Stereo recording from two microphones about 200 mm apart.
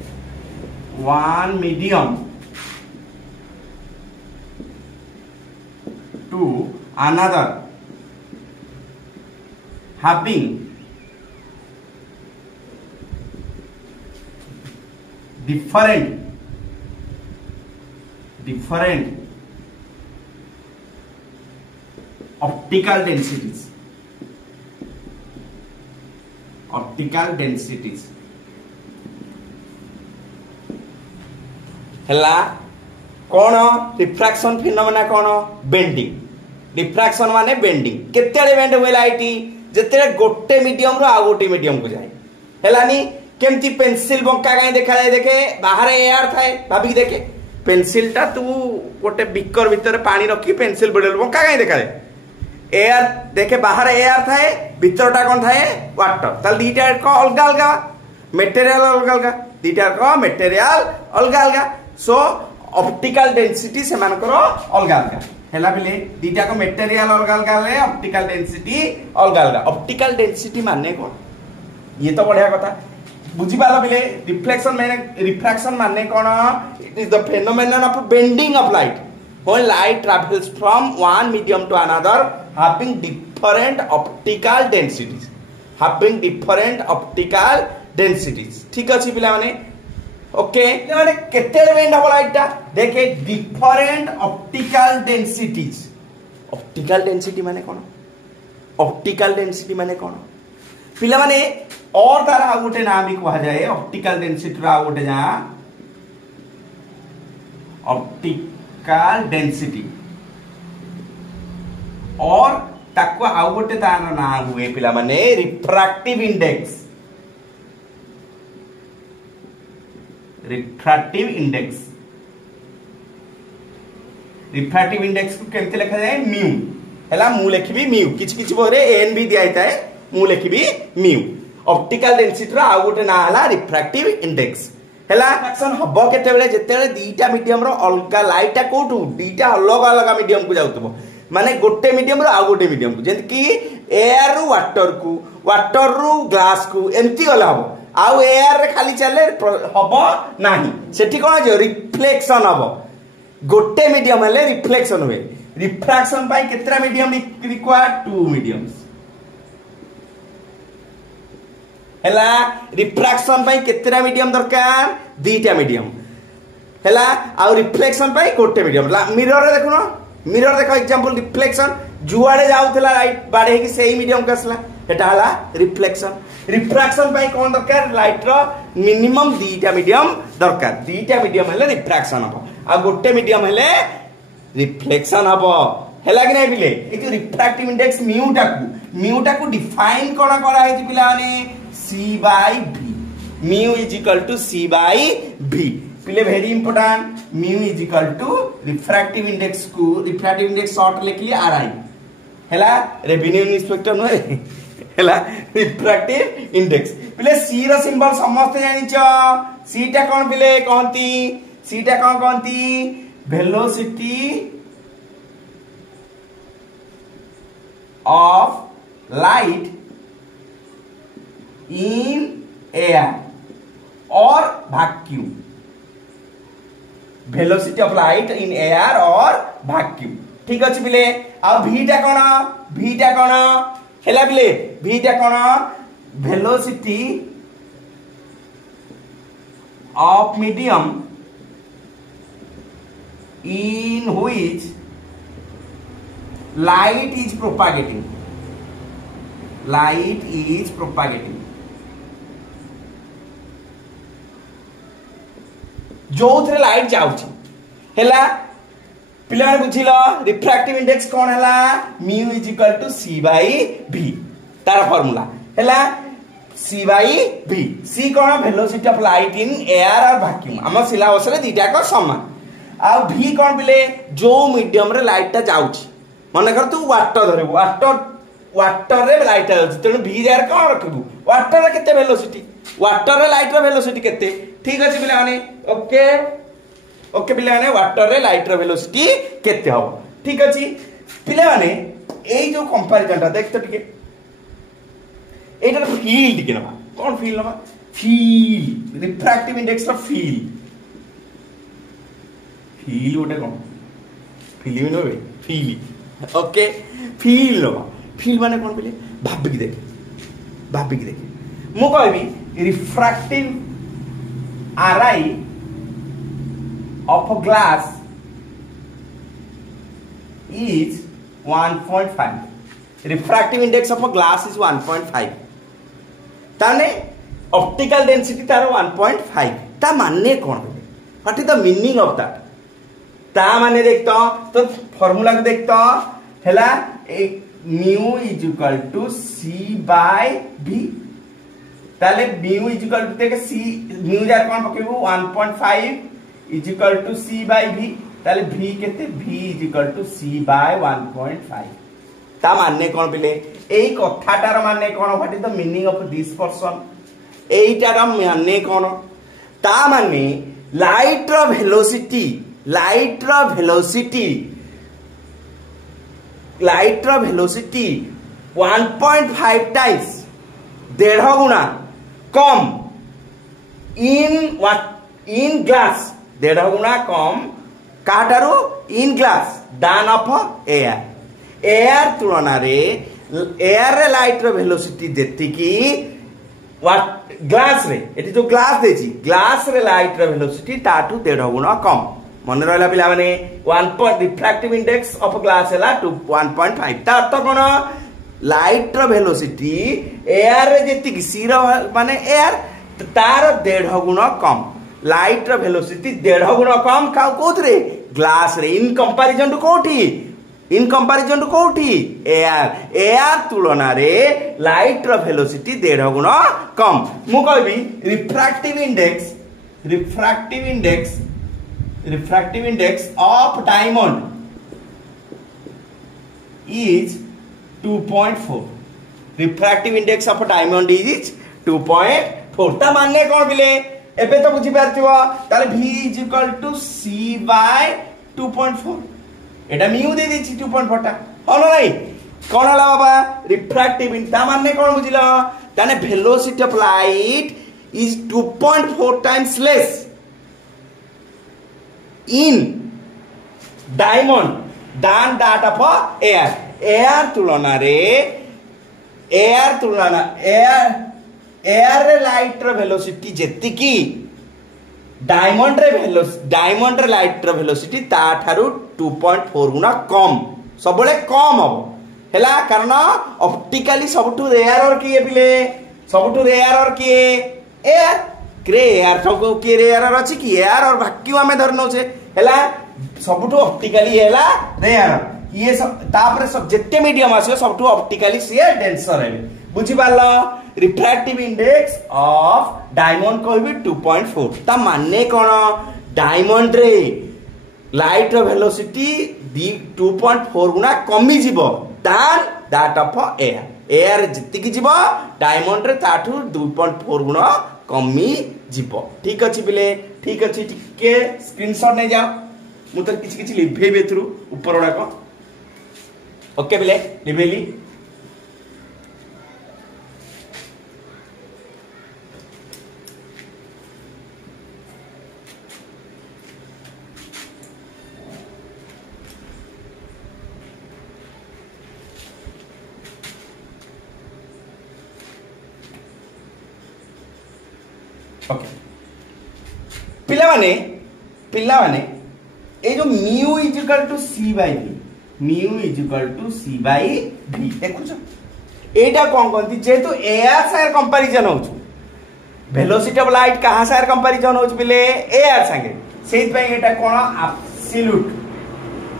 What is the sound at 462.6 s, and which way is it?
Speech, 30° right (ahead or behind).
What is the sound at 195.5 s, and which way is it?
A man's voice, 10° right (ahead or behind).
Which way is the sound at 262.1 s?
25° right (ahead or behind).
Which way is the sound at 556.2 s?
10° left (ahead or behind).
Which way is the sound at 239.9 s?
10° right (ahead or behind).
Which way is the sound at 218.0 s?
10° right (ahead or behind).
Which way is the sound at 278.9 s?
30° right (ahead or behind).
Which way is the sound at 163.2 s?
25° right (ahead or behind).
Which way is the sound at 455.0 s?
35° right (ahead or behind).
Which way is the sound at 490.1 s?
30° right (ahead or behind).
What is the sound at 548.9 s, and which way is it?
A woman's voice, 30° right (ahead or behind).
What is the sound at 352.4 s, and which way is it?
Speech, 15° right (ahead or behind).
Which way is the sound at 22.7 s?
5° right (ahead or behind).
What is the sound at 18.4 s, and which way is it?
A man's voice, 5° left (ahead or behind).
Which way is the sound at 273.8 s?
25° right (ahead or behind).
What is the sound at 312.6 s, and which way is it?
A woman's voice, 5° left (ahead or behind).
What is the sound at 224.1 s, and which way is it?
A man's voice, 15° right (ahead or behind).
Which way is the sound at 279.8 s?
30° right (ahead or behind).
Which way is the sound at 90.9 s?
10° right (ahead or behind).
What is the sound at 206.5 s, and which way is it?
Speech, 30° right (ahead or behind).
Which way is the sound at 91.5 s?
25° right (ahead or behind).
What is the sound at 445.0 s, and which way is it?
A man's voice, 30° right (ahead or behind).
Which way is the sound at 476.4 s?
30° right (ahead or behind).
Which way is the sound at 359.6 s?
15° right (ahead or behind).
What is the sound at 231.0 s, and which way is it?
Speech, 25° right (ahead or behind).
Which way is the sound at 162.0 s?
25° right (ahead or behind).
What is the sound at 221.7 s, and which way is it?
Speech, 10° right (ahead or behind).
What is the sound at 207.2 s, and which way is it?
A man's voice, 15° right (ahead or behind).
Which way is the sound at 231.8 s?
15° right (ahead or behind).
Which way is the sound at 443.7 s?
10° right (ahead or behind).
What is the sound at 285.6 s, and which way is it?
Music, 55° right (ahead or behind).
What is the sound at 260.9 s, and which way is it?
A woman's voice, 15° right (ahead or behind).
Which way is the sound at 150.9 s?
20° right (ahead or behind).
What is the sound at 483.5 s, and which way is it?
A man's voice, 25° right (ahead or behind).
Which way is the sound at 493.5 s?
25° right (ahead or behind).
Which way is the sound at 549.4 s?
5° right (ahead or behind).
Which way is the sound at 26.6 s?
20° right (ahead or behind).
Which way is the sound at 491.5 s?
15° right (ahead or behind).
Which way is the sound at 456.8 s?
10° right (ahead or behind).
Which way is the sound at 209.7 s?
15° right (ahead or behind).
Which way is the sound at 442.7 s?
25° right (ahead or behind).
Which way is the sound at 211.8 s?
15° right (ahead or behind).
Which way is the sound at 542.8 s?
15° right (ahead or behind).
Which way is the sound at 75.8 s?
15° right (ahead or behind).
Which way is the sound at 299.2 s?
20° right (ahead or behind).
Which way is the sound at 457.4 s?
30° right (ahead or behind).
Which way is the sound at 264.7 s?
25° right (ahead or behind).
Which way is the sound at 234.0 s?
30° right (ahead or behind).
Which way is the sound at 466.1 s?
30° right (ahead or behind).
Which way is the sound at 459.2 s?
30° right (ahead or behind).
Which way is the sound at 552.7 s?
Centre (ahead or behind).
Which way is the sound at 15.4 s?
Centre (ahead or behind).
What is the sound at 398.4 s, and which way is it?
A man's voice, 20° right (ahead or behind).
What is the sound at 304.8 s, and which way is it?
A man's voice, 20° right (ahead or behind).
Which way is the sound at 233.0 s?
25° right (ahead or behind).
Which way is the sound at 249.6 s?
15° right (ahead or behind).